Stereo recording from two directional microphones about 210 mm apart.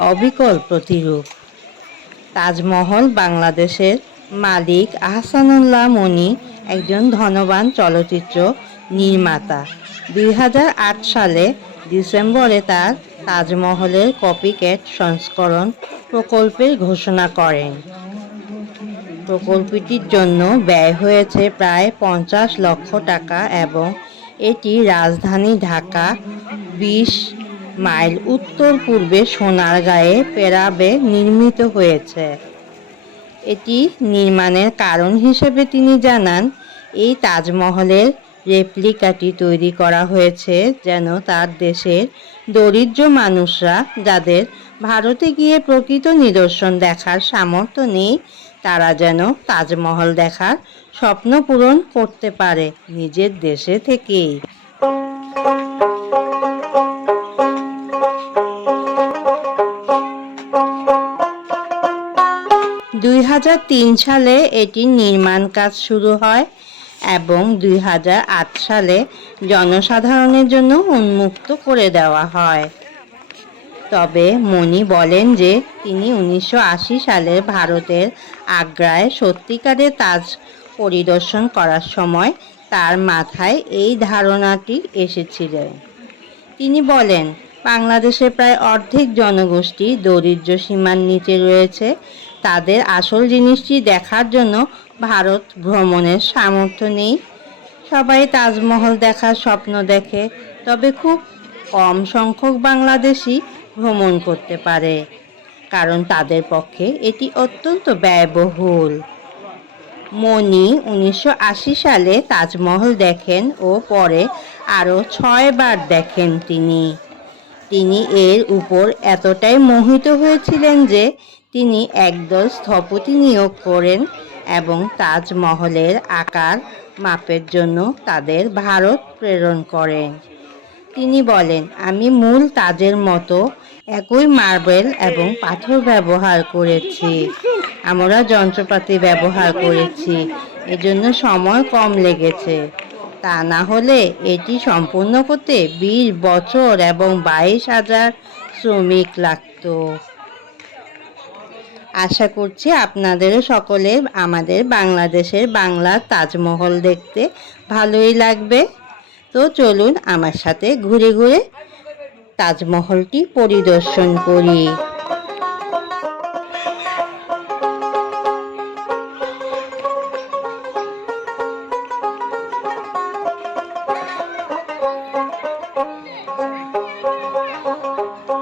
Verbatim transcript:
অবিকল প্রতিরূপ। তাজমহল বাংলাদেশের মালিক আহসানুল্লাহ মনি একজন ধনবান চলচ্চিত্র নির্মাতা। দুই হাজার আট সালে ডিসেম্বরে তার তাজমহলের কপিক্যাট সংস্করণ প্রকল্পের ঘোষণা করেন। প্রকল্পটির জন্য ব্যয় হয়েছে প্রায় পঞ্চাশ লক্ষ টাকা এবং এটি রাজধানী ঢাকা বিশ মাইল উত্তর পূর্বে সোনারগাঁয়ে পেরাবে নির্মিত হয়েছে। এটি নির্মাণের কারণ হিসেবে তিনি জানান, এই তাজমহলের রেপ্লিকাটি তৈরি করা হয়েছে যেন তার দেশের দরিদ্র মানুষরা, যাদের ভারতে গিয়ে প্রকৃত নিদর্শন দেখার সামর্থ্য নেই, তারা যেন তাজমহল দেখার স্বপ্ন পূরণ করতে পারে নিজের দেশে থেকেই। দুই হাজার তিন সালে এটির নির্মাণ কাজ শুরু হয় এবং দুই হাজার আট সালে জনসাধারণের জন্য উন্মুক্ত করে দেওয়া হয়। তবে মনি বলেন যে তিনি উনিশশো আশি সালে ভারতের আগ্রায় সত্যিকারের তাজ পরিদর্শন করার সময় তার মাথায় এই ধারণাটি এসেছিলেন। তিনি বলেন, বাংলাদেশে প্রায় অর্ধেক জনগোষ্ঠী দরিদ্র সীমার নিচে রয়েছে। তাদের আসল জিনিসটি দেখার জন্য ভারত ভ্রমণের সামর্থ্য নেই। সবাই তাজমহল দেখার স্বপ্ন দেখে, তবে খুব কম সংখ্যক বাংলাদেশি ভ্রমণ করতে পারে, কারণ তাদের পক্ষে এটি অত্যন্ত ব্যয়বহুল। মনি উনিশশো আশি সালে তাজমহল দেখেন ও পরে আরও ছয়বার দেখেন তিনি। তিনি এর উপর এতটাই মোহিত হয়েছিলেন যে তিনি একদল স্থপতি নিয়োগ করেন এবং তাজমহলের আকার মাপের জন্য তাদের ভারত প্রেরণ করেন। তিনি বলেন, আমি মূল তাজের মতো একই মার্বেল এবং পাথর ব্যবহার করেছি। আমরা যন্ত্রপাতি ব্যবহার করেছি, এজন্য সময় কম লেগেছে। তা না হলে এটি সম্পূর্ণ করতে বিশ বছর এবং বাইশ হাজার শ্রমিক লাগত। আশা করছি আপনাদের সকলে আমাদের বাংলাদেশের বাংলার তাজমহল দেখতে ভালোই লাগবে। তো চলুন আমার সাথে ঘুরে ঘুরে তাজমহলটি পরিদর্শন করি।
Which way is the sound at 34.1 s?
50° left (ahead or behind).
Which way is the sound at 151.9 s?
40° left (ahead or behind).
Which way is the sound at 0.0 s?
50° left (ahead or behind).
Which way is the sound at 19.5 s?
50° left (ahead or behind).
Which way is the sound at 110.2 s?
55° left (ahead or behind).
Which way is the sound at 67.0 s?
55° left (ahead or behind).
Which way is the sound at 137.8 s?
55° left (ahead or behind).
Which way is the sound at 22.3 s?
50° left (ahead or behind).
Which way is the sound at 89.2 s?
55° left (ahead or behind).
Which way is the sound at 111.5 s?
55° left (ahead or behind).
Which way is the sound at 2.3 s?
50° left (ahead or behind).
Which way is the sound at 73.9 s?
55° left (ahead or behind).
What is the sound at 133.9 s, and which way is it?
A man's voice, 55° left (ahead or behind).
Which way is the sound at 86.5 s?
55° left (ahead or behind).